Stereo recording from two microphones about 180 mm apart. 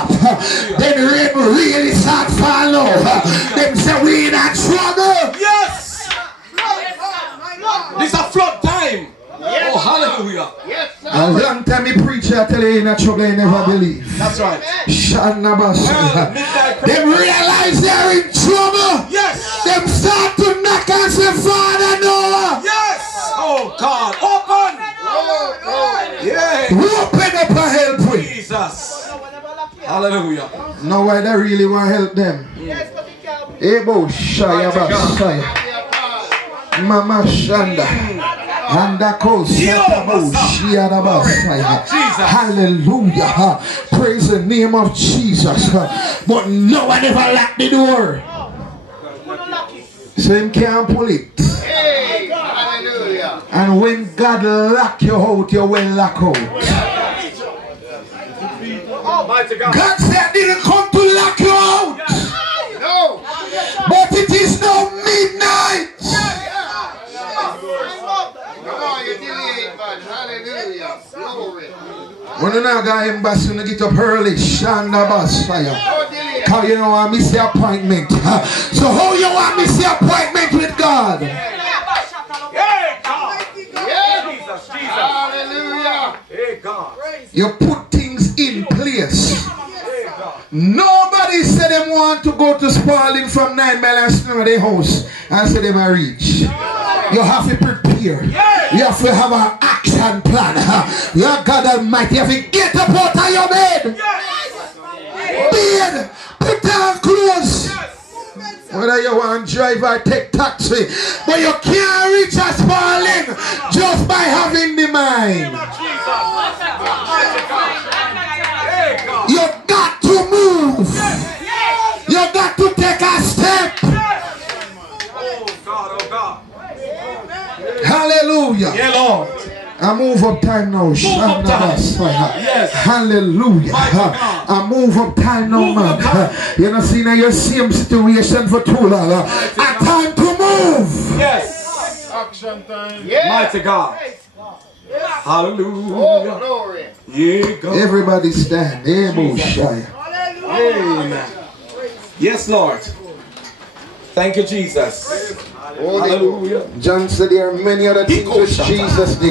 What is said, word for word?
Then the rain really start falling off. Them say we in a trouble. Yes. This is a flood time. Yes. Oh, hallelujah. Yes, sir. A long time a preacher tell you in a trouble you never believe. That's right. Shanabas. Them realize they're in trouble. Yes. Them start to knock and say, Father Noah. Yes. Oh God. Open. Oh, oh. Yeah. Open up a help with. Jesus. Hallelujah. Now why they really want to help them. Yes, but they can't. Ebo Shayabas. Mama Shanda. Hallelujah. Praise the name of Jesus. But no one ever locked the door. So him can't pull it. Hey, hallelujah. And when God lock you out, you will lock out. God said I didn't come to lock you out. No. But it is now midnight. Hallelujah. Glory. When you now got him back, you get up early. Shanda bus fire. How you know I miss the appointment? So how you want to miss the appointment with God? Yeah, God. Yeah, Jesus, Jesus. Hallelujah. Hey, God. You put things in place. Nobody said they want to go to Spalding from nine mile and stand at their house and say they might reach. You have to prepare. You have to have an action plan. Your God Almighty, you have to get up out of your bed. Bed, put on clothes. Whether you want to drive or take taxi, but you can't reach a Spalding just by having the mind. You got to move. You got to take a step. Oh God, oh God. Hallelujah. Yeah, Lord. I move up time now. Move up time. Yes. Hallelujah. I move up time now, move man. You're not seeing your same situation for too long. A time to move. Yes. Action time. Yeah. Mighty God. Hallelujah. Oh, glory. Yeah, God. Everybody stand. Amen. Yes, Lord. Thank you, Jesus. Hallelujah. John said there are many other things which Jesus did.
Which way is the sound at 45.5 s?
25° right (ahead or behind).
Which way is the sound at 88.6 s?
55° right (ahead or behind).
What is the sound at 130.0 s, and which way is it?
Music, 45° right (ahead or behind).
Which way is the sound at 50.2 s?
45° right (ahead or behind).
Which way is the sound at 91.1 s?
55° right (ahead or behind).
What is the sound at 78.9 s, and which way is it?
A man's voice, centre (ahead or behind).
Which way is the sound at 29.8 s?
Centre (ahead or behind).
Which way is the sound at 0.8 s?
Centre (ahead or behind).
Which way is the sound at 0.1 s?
Centre (ahead or behind).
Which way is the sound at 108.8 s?
Centre (ahead or behind).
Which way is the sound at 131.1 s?
30° right (ahead or behind).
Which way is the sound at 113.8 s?
Centre (ahead or behind).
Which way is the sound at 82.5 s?
Centre (ahead or behind).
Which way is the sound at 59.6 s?
55° right (ahead or behind).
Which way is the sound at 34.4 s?
Centre (ahead or behind).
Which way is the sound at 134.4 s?
20° right (ahead or behind).